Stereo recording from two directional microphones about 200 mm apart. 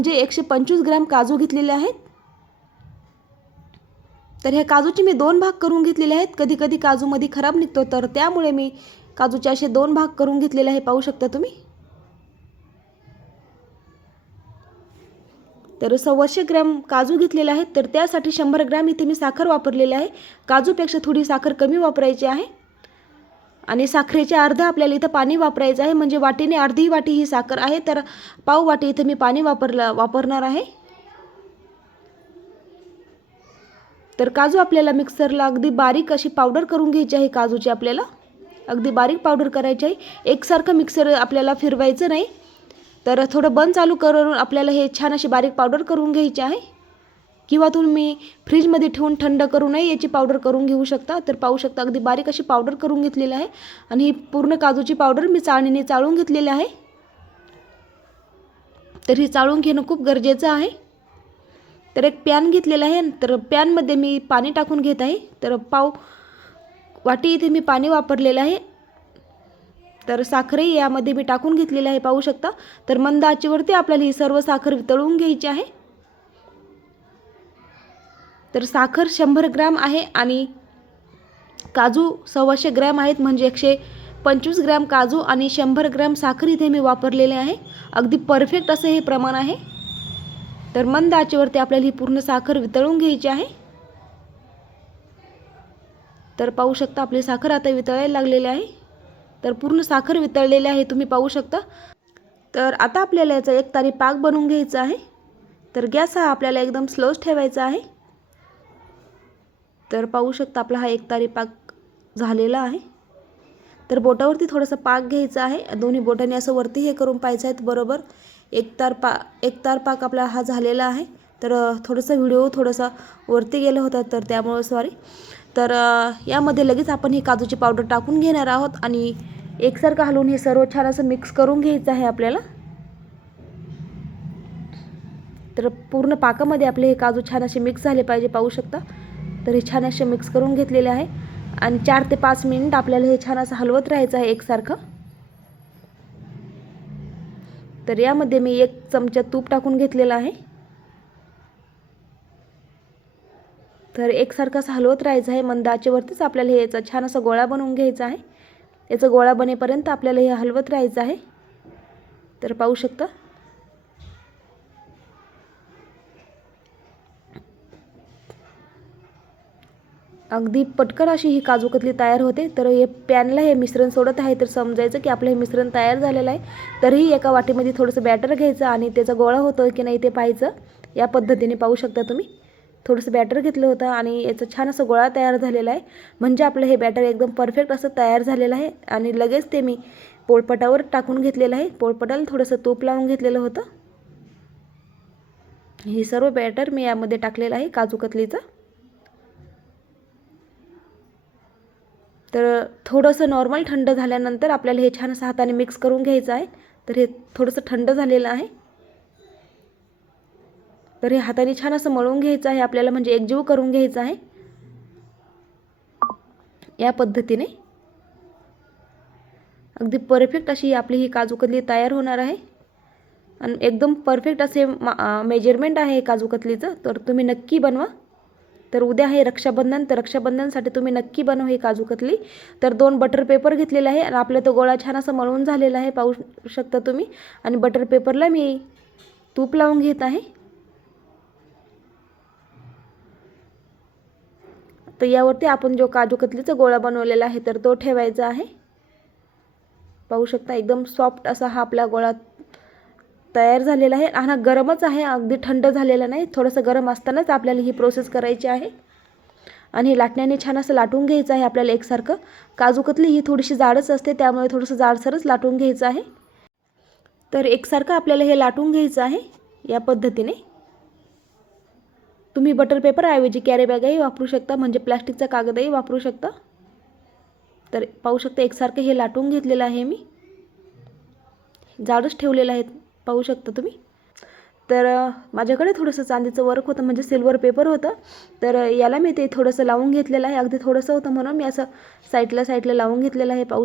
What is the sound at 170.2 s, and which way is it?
A woman's voice, 5° right (ahead or behind).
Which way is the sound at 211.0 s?
10° right (ahead or behind).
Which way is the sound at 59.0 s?
5° right (ahead or behind).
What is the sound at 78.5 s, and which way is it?
A woman's voice, 10° right (ahead or behind).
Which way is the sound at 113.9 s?
10° right (ahead or behind).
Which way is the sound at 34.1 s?
10° right (ahead or behind).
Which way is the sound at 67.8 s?
5° right (ahead or behind).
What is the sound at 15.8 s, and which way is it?
A woman's voice, 25° right (ahead or behind).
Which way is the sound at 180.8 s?
5° right (ahead or behind).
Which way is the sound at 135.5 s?
5° right (ahead or behind).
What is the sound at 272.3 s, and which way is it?
A woman's voice, 5° right (ahead or behind).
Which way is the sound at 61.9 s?
10° right (ahead or behind).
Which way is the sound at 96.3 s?
5° right (ahead or behind).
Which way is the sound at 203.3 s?
5° right (ahead or behind).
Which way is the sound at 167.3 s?
Centre (ahead or behind).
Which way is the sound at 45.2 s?
5° right (ahead or behind).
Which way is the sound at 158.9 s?
5° right (ahead or behind).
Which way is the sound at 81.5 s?
10° right (ahead or behind).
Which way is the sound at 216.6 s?
5° right (ahead or behind).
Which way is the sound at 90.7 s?
5° right (ahead or behind).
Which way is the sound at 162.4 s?
5° right (ahead or behind).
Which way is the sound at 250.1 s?
5° right (ahead or behind).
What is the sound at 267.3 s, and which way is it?
A woman's voice, 10° right (ahead or behind).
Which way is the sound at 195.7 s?
10° right (ahead or behind).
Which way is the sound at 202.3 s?
5° right (ahead or behind).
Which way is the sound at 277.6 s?
5° right (ahead or behind).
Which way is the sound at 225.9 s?
5° right (ahead or behind).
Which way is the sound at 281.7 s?
5° right (ahead or behind).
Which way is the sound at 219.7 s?
5° right (ahead or behind).